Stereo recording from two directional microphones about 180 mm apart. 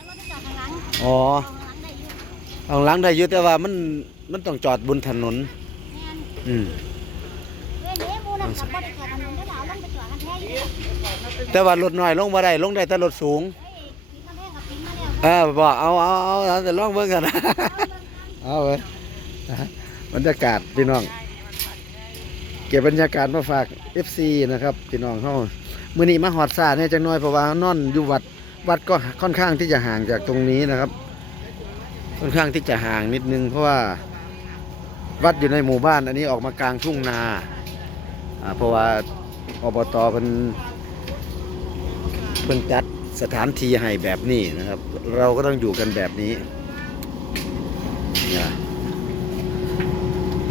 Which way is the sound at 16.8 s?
10° left (ahead or behind).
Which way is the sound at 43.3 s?
Centre (ahead or behind).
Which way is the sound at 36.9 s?
Centre (ahead or behind).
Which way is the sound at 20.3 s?
20° left (ahead or behind).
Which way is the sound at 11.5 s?
5° left (ahead or behind).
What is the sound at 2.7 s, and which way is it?
Speech, 10° left (ahead or behind).